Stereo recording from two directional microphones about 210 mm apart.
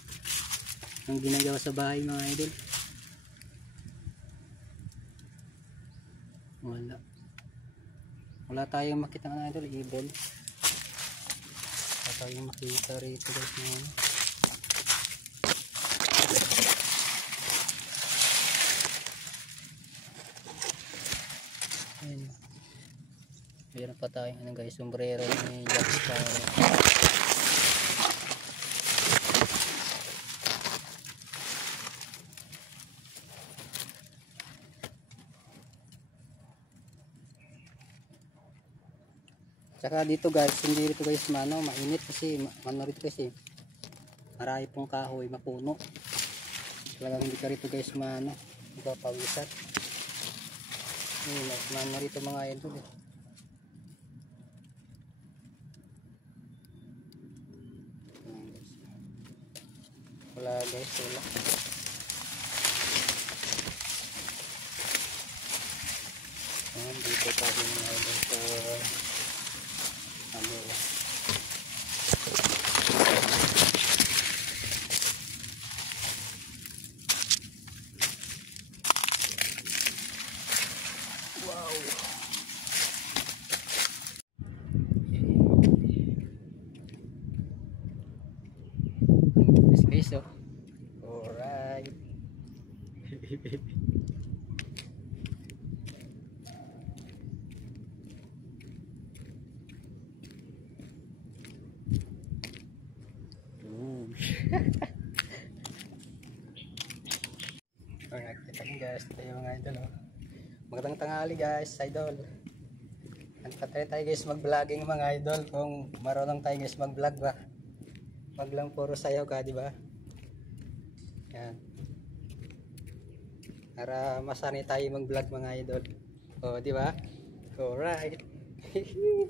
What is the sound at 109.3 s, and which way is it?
Speech, 15° left (ahead or behind).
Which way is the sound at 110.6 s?
Centre (ahead or behind).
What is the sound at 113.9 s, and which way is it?
A man's voice, centre (ahead or behind).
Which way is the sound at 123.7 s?
Centre (ahead or behind).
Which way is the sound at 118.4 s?
10° left (ahead or behind).